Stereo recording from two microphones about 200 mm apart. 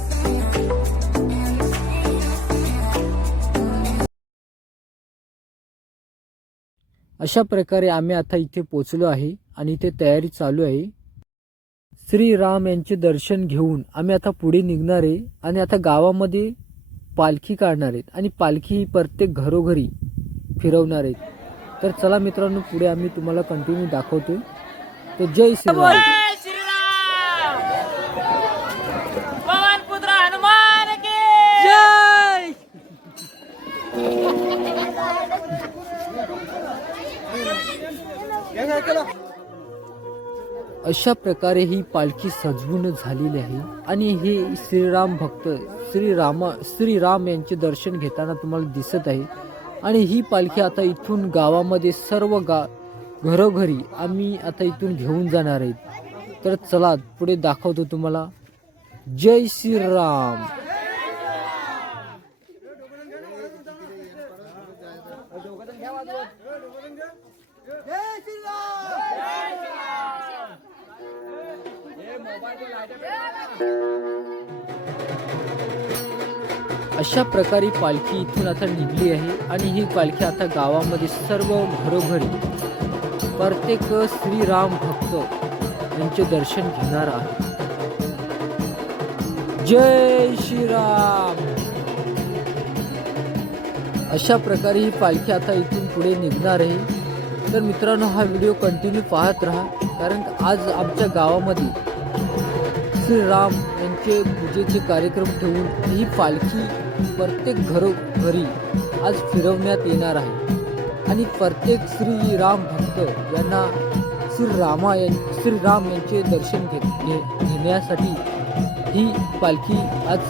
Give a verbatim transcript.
अशा प्रकारे आम्ही आता इथे पोचलो आहे आणि इथे तयारी चालू आहे. श्रीराम यांचे दर्शन घेऊन आम्ही आता पुढे निघणार आहे आणि आता गावामध्ये पालखी काढणार आहेत आणि पालखी ही प्रत्येक घरोघरी फिरवणार आहेत. तर चला मित्रांनो, पुढे आम्ही तुम्हाला कंटिन्यू दाखवतोय. तर जय श्रीराम. अशा प्रकारे ही पालखी सजवून झालेली आहे आणि हे श्रीराम भक्त श्रीराम श्रीराम यांचे दर्शन घेताना तुम्हाला दिसत आहे. आणि ही पालखी आता इथून गावामध्ये सर्व गा घरोघरी आम्ही आता इथून घेऊन जाणार आहेत. तर चला पुढे दाखवतो तुम्हाला. जय श्रीराम. अशा प्रकारे पालखी इथून आता निघली आहे आणि ही पालखी आता गावामध्ये सर्व घरोघरी प्रत्येक श्रीराम भक्त यांचे दर्शन घेणार आहे. जय श्रीराम. अशा प्रकारे ही पालखी आता इथून पुढे निघणार आहे. तर मित्रांनो, हा व्हिडिओ कंटिन्यू पाहत राहा, कारण आज आमच्या गावामध्ये श्रीराम यांचे पूजेचे कार्यक्रम ठेवून ही पालखी प्रत्येक घरोघरी आज फिरवण्यात येणार आहे आणि प्रत्येक श्रीराम भक्त यांना श्रीरामा श्रीराम यांचे दर्शन घे घेण्यासाठी ही पालखी आज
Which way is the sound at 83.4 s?
10° right (ahead or behind).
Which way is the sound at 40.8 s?
15° right (ahead or behind).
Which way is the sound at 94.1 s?
20° right (ahead or behind).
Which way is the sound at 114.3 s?
20° right (ahead or behind).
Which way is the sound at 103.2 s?
20° right (ahead or behind).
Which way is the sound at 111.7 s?
20° right (ahead or behind).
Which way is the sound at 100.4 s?
20° right (ahead or behind).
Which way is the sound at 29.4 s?
5° right (ahead or behind).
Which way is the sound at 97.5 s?
20° right (ahead or behind).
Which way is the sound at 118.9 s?
20° right (ahead or behind).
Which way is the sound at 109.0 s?
20° right (ahead or behind).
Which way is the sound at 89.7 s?
30° right (ahead or behind).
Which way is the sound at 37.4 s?
Centre (ahead or behind).